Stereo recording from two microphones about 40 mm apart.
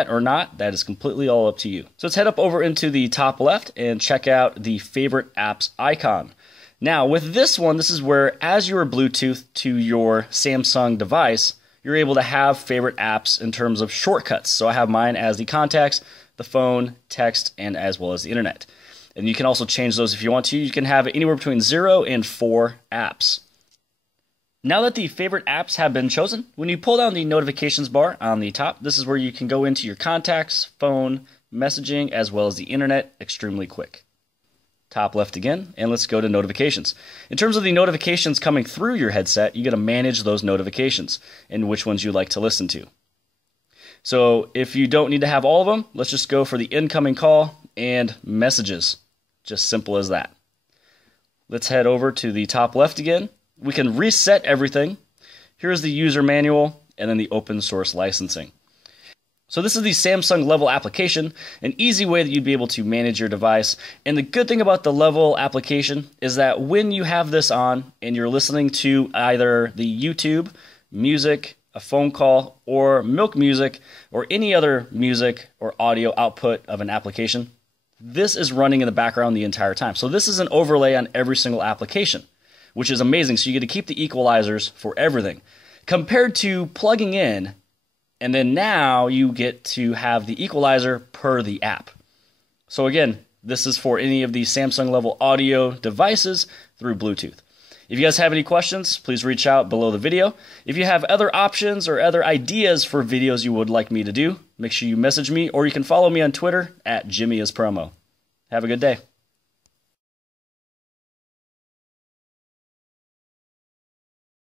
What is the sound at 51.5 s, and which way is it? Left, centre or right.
Speech, centre.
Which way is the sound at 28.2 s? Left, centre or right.
Right.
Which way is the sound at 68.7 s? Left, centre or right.
Centre.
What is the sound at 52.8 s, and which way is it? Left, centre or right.
Speech, centre.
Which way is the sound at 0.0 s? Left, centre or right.
Centre.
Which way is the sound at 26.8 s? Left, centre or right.
Centre.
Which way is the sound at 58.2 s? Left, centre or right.
Centre.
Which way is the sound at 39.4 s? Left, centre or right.
Centre.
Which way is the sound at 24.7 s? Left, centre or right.
Right.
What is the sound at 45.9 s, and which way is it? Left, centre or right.
Speech, centre.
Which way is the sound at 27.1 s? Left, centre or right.
Right.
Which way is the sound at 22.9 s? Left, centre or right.
Centre.